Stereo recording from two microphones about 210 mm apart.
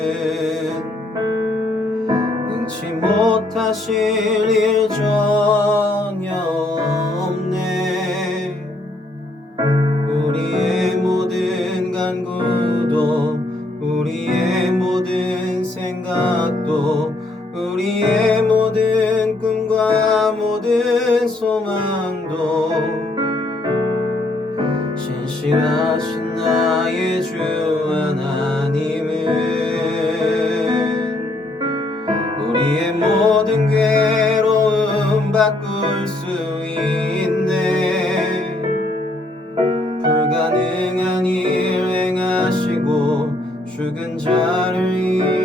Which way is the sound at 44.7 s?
5° left (ahead or behind).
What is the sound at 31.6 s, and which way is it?
Music, 20° right (ahead or behind).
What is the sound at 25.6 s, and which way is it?
Music, centre (ahead or behind).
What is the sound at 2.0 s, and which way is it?
Music, 20° right (ahead or behind).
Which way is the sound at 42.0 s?
5° left (ahead or behind).